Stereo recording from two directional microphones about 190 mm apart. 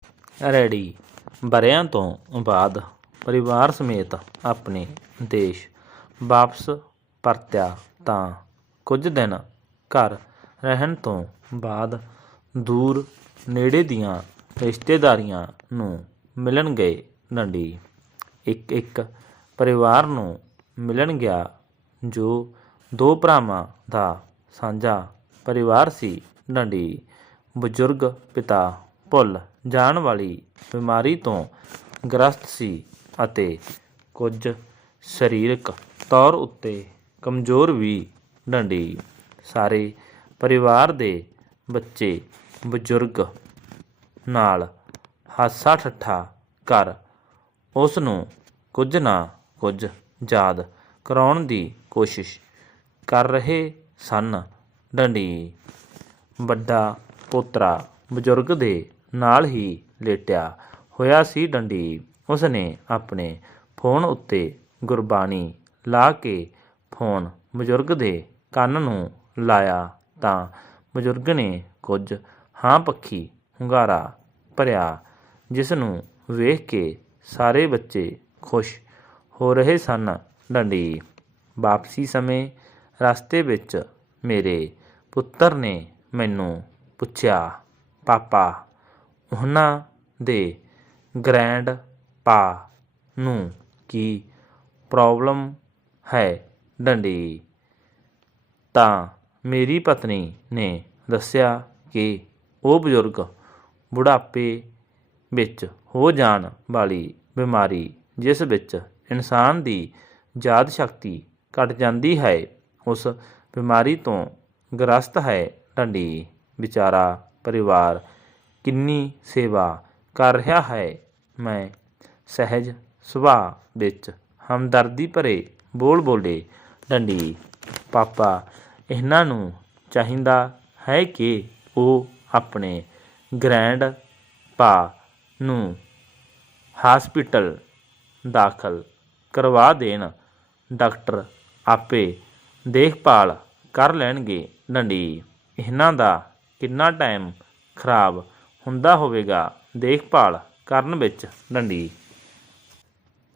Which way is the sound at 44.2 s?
15° right (ahead or behind).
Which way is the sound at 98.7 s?
15° right (ahead or behind).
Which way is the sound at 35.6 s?
20° right (ahead or behind).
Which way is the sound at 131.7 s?
10° right (ahead or behind).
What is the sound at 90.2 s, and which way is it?
Speech, 15° right (ahead or behind).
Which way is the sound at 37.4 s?
15° right (ahead or behind).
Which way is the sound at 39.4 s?
20° right (ahead or behind).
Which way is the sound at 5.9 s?
15° right (ahead or behind).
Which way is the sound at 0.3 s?
15° right (ahead or behind).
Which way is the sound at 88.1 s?
10° right (ahead or behind).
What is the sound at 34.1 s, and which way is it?
Speech, centre (ahead or behind).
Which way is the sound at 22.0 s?
20° right (ahead or behind).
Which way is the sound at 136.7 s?
5° right (ahead or behind).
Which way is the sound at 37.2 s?
5° left (ahead or behind).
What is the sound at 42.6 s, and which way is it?
Speech, 20° right (ahead or behind).